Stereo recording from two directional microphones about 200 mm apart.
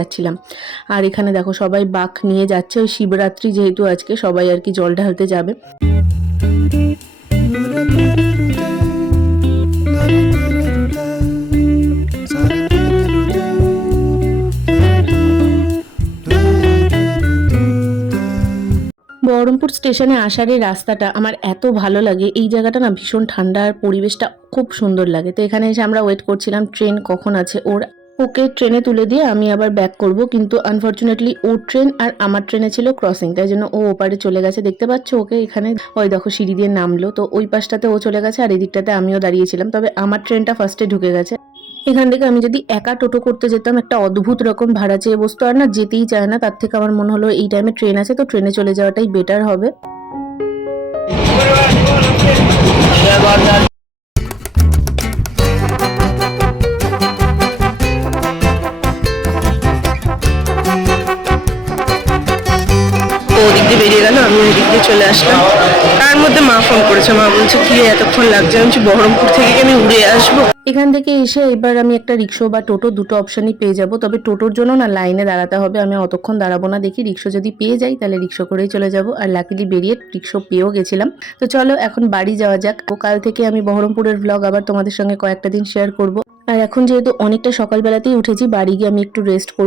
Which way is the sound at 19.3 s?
30° right (ahead or behind).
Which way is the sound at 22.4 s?
25° right (ahead or behind).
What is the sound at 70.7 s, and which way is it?
Speech, 25° right (ahead or behind).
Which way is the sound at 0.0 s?
25° right (ahead or behind).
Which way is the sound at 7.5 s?
Centre (ahead or behind).